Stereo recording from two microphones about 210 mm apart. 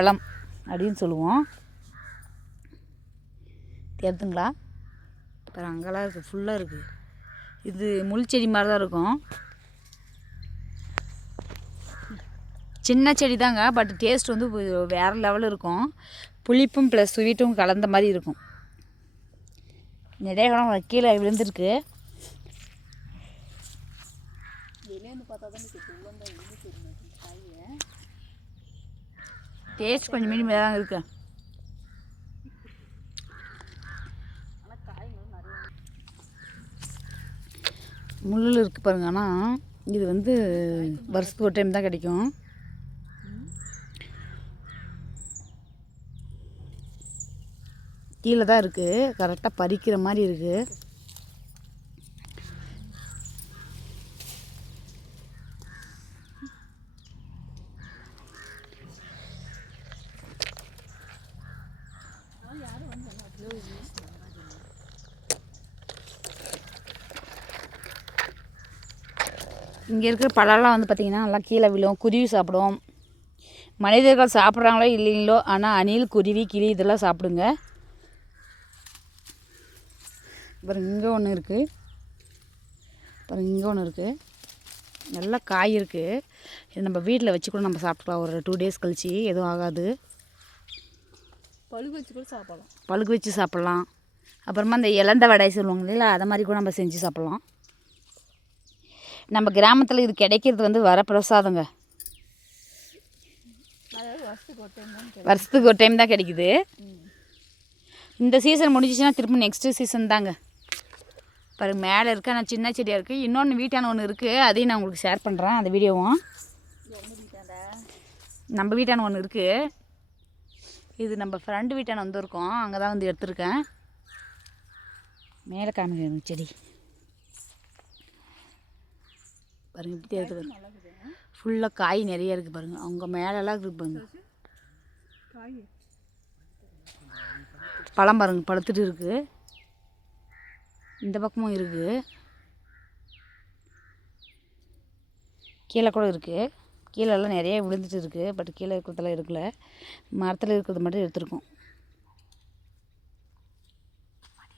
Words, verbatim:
பழம் அப்படின்னு சொல்லுவோம். தெரியுதுங்களா? இப்போ அங்கெல்லாம் இருக்குது, ஃபுல்லாக இருக்குது. இது முள் செடி மாதிரி தான் இருக்கும். சின்ன செடி தாங்க, பட் டேஸ்ட் வந்து வேறு லெவலில் இருக்கும். புளிப்பும் ப்ளஸ் ஸ்வீட்டும் கலந்த மாதிரி இருக்கும். நிறைய இடம் கீழே விழுந்துருக்கு. டேஸ்ட் கொஞ்சம் மீடியம் தான் இருக்குது. முள்ளில் இருக்குது பாருங்க. ஆனால் இது வந்து வருஷத்துக்கு ஒரு டைம் தான் கிடைக்கும். கீழே தான் இருக்குது, கரெக்டாக பறிக்கிற மாதிரி இருக்குது. இங்கே இருக்கிற பழம்லாம் வந்து பார்த்திங்கன்னா நல்லா கீழே விழும், குருவி சாப்பிடும். மனிதர்கள் சாப்பிட்றாங்களோ இல்லைங்களோ, ஆனால் அணில், குருவி, கிளி இதெல்லாம் சாப்பிடுங்க. அப்புறம் இங்கே ஒன்று இருக்குது, அப்புறம் இங்கே ஒன்று இருக்குது. நல்லா காய் இருக்குது. இது நம்ம வீட்டில் வச்சு கூட நம்ம சாப்பிட்லாம். ஒரு டூ டேஸ் கழிச்சு எதுவும் ஆகாது. பழுகு வச்சு கூட சாப்பிட்லாம், பழுகு வச்சு சாப்பிட்லாம். அப்புறமா அந்த இலந்த வடை சொல்லுவாங்க இல்லையா, அதை மாதிரி கூட நம்ம செஞ்சு சாப்பிட்லாம். நம்ம கிராமத்தில் இது கிடைக்கிறது வந்து வரப்பிரசாதங்க. வருஷத்துக்கு ஒரு டைம் தான் கிடைக்குது. இந்த சீசன் முடிஞ்சிச்சுன்னா திரும்ப நெக்ஸ்ட்டு சீசன் தாங்க. பாருங்க மேலே இருக்க நான் சின்ன செடியாக இருக்குது. இன்னொன்று வீட்டான ஒன்று இருக்குது, அதையும் நான் உங்களுக்கு ஷேர் பண்ணுறேன். அந்த வீடியோவும் நம்ம வீட்டான ஒன்று இருக்குது. இது நம்ம ஃப்ரெண்டு வீட்டான வந்திருக்கோம், அங்கே தான் வந்து எடுத்துருக்கேன். மேலே காமிக்கணும் செடி பாருங்கள், இப்படி எடுத்து பாருங்க. ஃபுல்லாக காய் நிறைய இருக்குது பாருங்கள். அவங்க மேலெல்லாம் இருக்குது பாருங்க. பழம் பாருங்கள் பழுத்துட்டு இருக்குது. இந்த பக்கமும் இருக்குது, கீழே கூட இருக்குது. கீழெல்லாம் நிறைய விழுந்துட்டு இருக்குது, பட் கீழே இருக்கிறதெல்லாம் இருக்கல. மரத்தில் இருக்கிறது மட்டும் எடுத்துருக்கோம்.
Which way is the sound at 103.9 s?
45° left (ahead or behind).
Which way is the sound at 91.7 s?
25° left (ahead or behind).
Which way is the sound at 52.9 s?
25° right (ahead or behind).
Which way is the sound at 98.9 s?
5° left (ahead or behind).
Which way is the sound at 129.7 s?
5° right (ahead or behind).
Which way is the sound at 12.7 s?
Centre (ahead or behind).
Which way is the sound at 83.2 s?
20° right (ahead or behind).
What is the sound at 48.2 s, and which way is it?
Speech, 10° left (ahead or behind).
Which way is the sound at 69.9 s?
Centre (ahead or behind).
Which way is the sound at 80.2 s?
10° right (ahead or behind).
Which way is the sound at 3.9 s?
Centre (ahead or behind).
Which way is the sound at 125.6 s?
45° right (ahead or behind).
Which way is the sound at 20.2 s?
Centre (ahead or behind).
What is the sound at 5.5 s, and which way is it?
Speech, centre (ahead or behind).